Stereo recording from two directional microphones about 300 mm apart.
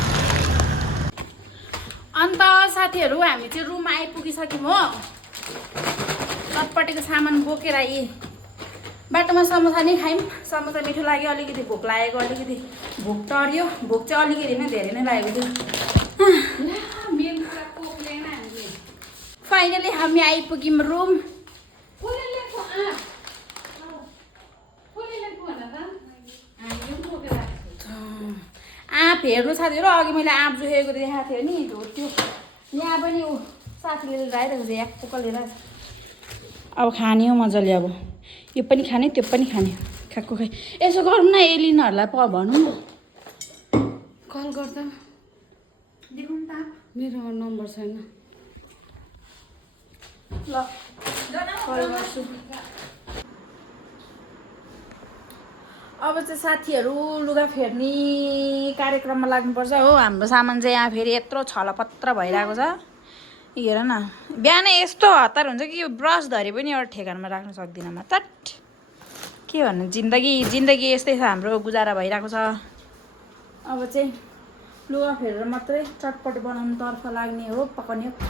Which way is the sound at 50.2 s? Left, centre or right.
Centre.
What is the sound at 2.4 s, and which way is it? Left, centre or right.
A woman's voice, centre.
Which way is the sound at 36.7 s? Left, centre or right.
Centre.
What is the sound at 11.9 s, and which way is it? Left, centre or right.
A woman's voice, centre.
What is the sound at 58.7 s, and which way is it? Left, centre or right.
A woman's voice, centre.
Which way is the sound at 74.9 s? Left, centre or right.
Centre.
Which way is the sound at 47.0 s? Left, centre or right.
Centre.